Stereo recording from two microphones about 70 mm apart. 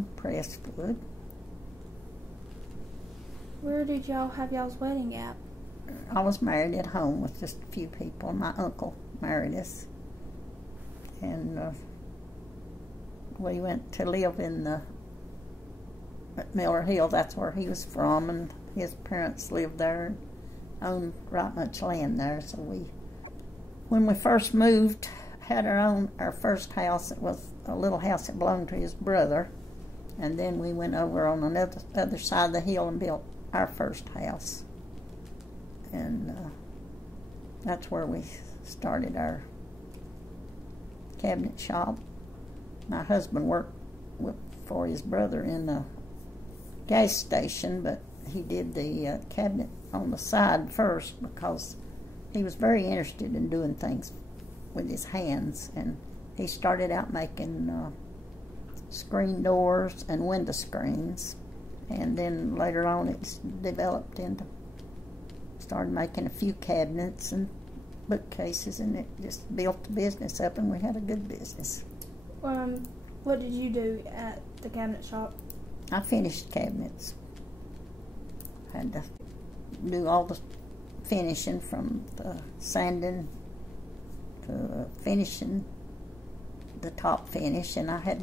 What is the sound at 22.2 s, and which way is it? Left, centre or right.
Speech, left.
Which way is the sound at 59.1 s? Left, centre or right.
Left.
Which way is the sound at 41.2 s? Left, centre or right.
Left.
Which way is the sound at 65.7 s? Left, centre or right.
Left.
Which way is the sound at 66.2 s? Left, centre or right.
Left.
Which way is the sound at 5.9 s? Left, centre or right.
Left.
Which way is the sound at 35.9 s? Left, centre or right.
Left.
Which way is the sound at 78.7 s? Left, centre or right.
Left.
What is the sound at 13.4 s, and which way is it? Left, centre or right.
A woman's voice, left.